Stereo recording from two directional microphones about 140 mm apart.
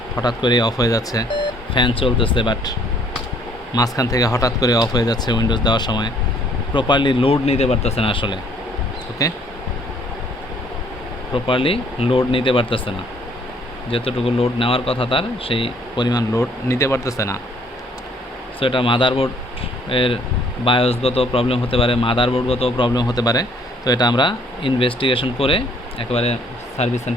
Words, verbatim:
হঠাৎ করে অফ হয়ে যাচ্ছে। ফ্যান চলতেছে বাট মাঝখান থেকে হঠাৎ করে অফ হয়ে যাচ্ছে উইন্ডোজ দেওয়ার সময়, প্রপারলি লোড নিতে পারতেছে না আসলে। ওকে, প্রপারলি লোড নিতে পারতেছে না, যতটুকু লোড নেওয়ার কথা তার সেই পরিমাণ লোড নিতে পারতেছে না। সো এটা মাদারবোর্ড এর বায়োসগত প্রবলেম হতে পারে, মাদারবোর্ডগত প্রবলেম হতে পারে। তো এটা আমরা ইনভেস্টিগেশন করে একেবারে সার্ভিস সেন্টার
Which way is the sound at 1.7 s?
35° left (ahead or behind).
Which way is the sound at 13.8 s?
40° left (ahead or behind).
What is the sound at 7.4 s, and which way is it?
A man's voice, 50° left (ahead or behind).